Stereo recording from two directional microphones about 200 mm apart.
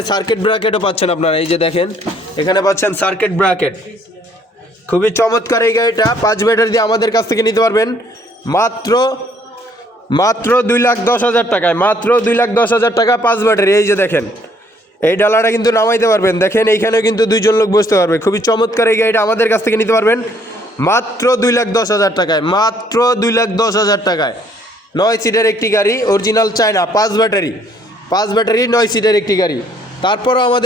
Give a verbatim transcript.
Circuit ব্র্যাকেটও পাচ্ছেন আপনারা, এই যে দেখেন এখানে পাচ্ছেন সার্কিট ব্র্যাকেট, খুবই চমৎকার এই গাড়িটা। পাঁচ ব্যাটারি দিয়ে আমাদের কাছ থেকে নিতে পারবেন মাত্র মাত্র দুই লাখ দশ হাজার টাকায়, মাত্র দুই লাখ দশ হাজার টাকা পাঁচ ব্যাটারি। এই যে দেখেন এই ডালাটা কিন্তু নামাইতে পারবেন, দেখেন এইখানেও কিন্তু দুইজন লোক বসতে পারবে। খুবই চমৎকার এই গাড়িটা আমাদের কাছ থেকে নিতে পারবেন মাত্র দুই লাখ দশ হাজার টাকায়, মাত্র দুই লাখ দশ হাজার টাকায়। নয় সিটের একটি গাড়ি, অরিজিনাল চায়না, পাঁচ ব্যাটারি, পাঁচ ব্যাটারি নয় সিটের একটি গাড়ি। তারপরও আমাদের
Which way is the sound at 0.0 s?
20° left (ahead or behind).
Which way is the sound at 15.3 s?
15° left (ahead or behind).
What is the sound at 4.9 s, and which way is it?
A man's voice, 10° left (ahead or behind).